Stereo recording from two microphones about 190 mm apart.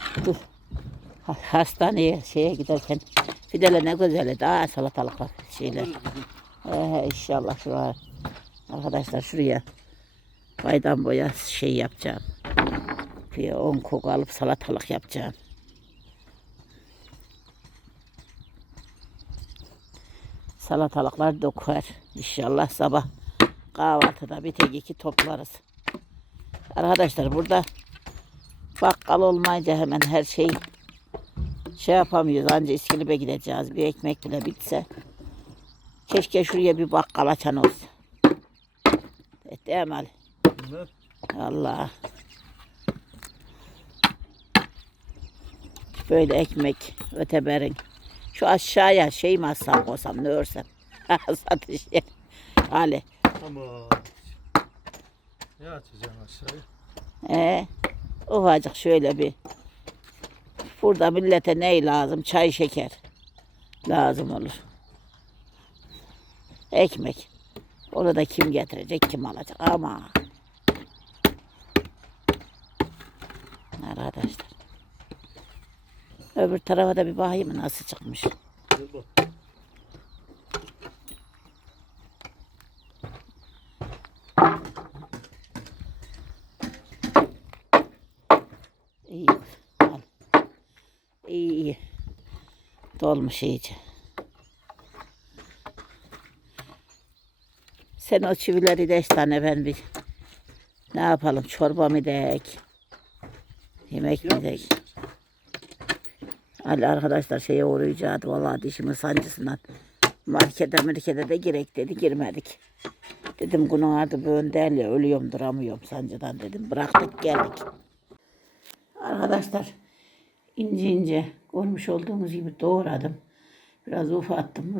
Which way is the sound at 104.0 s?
Centre (ahead or behind).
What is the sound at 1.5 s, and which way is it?
Speech, centre (ahead or behind).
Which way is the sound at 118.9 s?
10° right (ahead or behind).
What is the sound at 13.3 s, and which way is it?
Speech, 10° right (ahead or behind).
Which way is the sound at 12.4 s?
10° left (ahead or behind).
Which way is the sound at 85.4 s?
45° right (ahead or behind).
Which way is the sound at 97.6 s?
5° left (ahead or behind).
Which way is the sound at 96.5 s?
Centre (ahead or behind).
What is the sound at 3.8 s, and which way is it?
Speech, centre (ahead or behind).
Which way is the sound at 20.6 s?
10° right (ahead or behind).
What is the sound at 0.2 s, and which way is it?
Speech, 20° right (ahead or behind).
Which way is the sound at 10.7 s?
Centre (ahead or behind).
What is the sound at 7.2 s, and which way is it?
Speech, 15° right (ahead or behind).